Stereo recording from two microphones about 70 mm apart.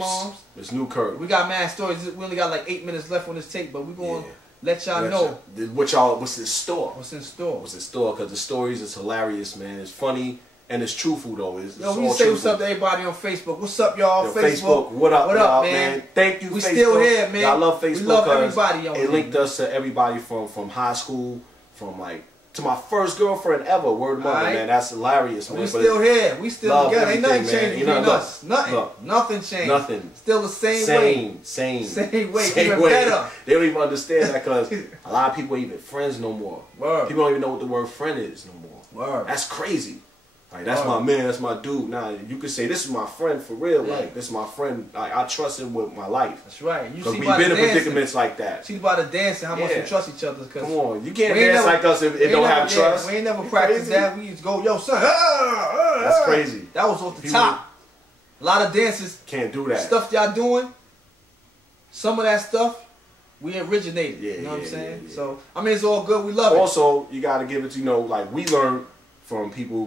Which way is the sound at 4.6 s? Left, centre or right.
Centre.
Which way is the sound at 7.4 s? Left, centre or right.
Right.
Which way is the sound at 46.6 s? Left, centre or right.
Centre.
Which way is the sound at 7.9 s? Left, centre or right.
Centre.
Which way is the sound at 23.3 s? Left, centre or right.
Centre.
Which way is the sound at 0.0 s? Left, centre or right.
Centre.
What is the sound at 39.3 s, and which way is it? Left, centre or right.
A man's voice, centre.